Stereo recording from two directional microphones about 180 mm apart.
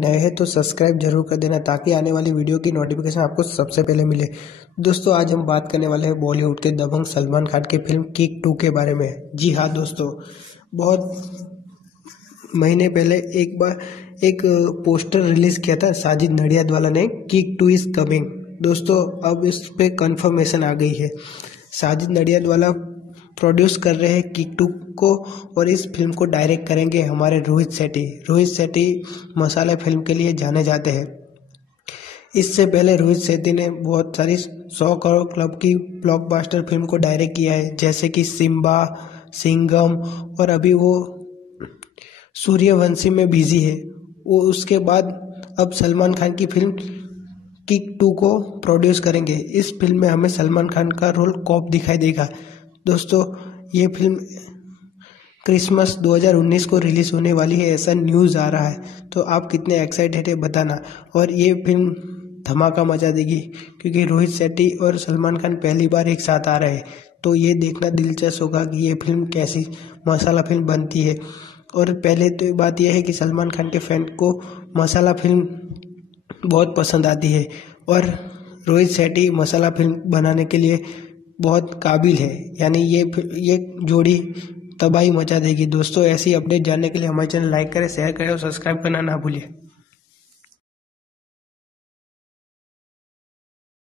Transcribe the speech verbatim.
नए हैं तो सब्सक्राइब जरूर कर देना ताकि आने वाली वीडियो की नोटिफिकेशन आपको सबसे पहले मिले। दोस्तों आज हम बात करने वाले हैं बॉलीवुड के दबंग सलमान खान की फिल्म किक टू के बारे में। जी हाँ दोस्तों, बहुत महीने पहले एक बार एक पोस्टर रिलीज किया था साजिद नडियाद वाला ने, किक टू इज कमिंग। दोस्तों अब इस पे कंफर्मेशन आ गई है, साजिद नडियाद वाला प्रोड्यूस कर रहे हैं किक टू को और इस फिल्म को डायरेक्ट करेंगे हमारे रोहित शेट्टी। रोहित शेट्टी मसाला फिल्म के लिए जाने जाते हैं। इससे पहले रोहित शेट्टी ने बहुत सारी सौ करोड़ क्लब की ब्लॉकबस्टर फिल्म को डायरेक्ट किया है, जैसे कि सिम्बा, सिंघम, और अभी वो सूर्यवंशी में बिजी है। वो उसके बाद अब सलमान खान की फिल्म किक टू को प्रोड्यूस करेंगे। इस फिल्म में हमें सलमान खान का रोल कॉप दिखाई देगा। दोस्तों ये फिल्म क्रिसमस दो हज़ार उन्नीस को रिलीज़ होने वाली है, ऐसा न्यूज़ आ रहा है। तो आप कितने एक्साइटेड है बताना। और ये फिल्म धमाका मचा देगी क्योंकि रोहित शेट्टी और सलमान खान पहली बार एक साथ आ रहे हैं। तो ये देखना दिलचस्प होगा कि ये फिल्म कैसी मसाला फिल्म बनती है। और पहले तो बात यह है कि सलमान खान के फैन को मसाला फिल्म बहुत पसंद आती है और रोहित शेट्टी मसाला फिल्म बनाने के लिए बहुत काबिल है, यानी ये ये जोड़ी तबाही मचा देगी। दोस्तों ऐसी अपडेट जानने के लिए हमारे चैनल लाइक करें, शेयर करें और सब्सक्राइब करना ना भूलिए।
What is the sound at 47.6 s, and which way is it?
Speech, 35° left (ahead or behind).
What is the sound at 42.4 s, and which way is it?
Mantra, 35° left (ahead or behind).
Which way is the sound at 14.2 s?
35° left (ahead or behind).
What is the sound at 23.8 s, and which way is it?
Mantra, 35° left (ahead or behind).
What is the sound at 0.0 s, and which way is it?
Speech, 30° left (ahead or behind).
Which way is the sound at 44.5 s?
35° left (ahead or behind).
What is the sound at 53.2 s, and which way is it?
Speech, 35° left (ahead or behind).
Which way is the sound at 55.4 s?
35° left (ahead or behind).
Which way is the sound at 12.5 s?
40° left (ahead or behind).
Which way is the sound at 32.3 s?
35° left (ahead or behind).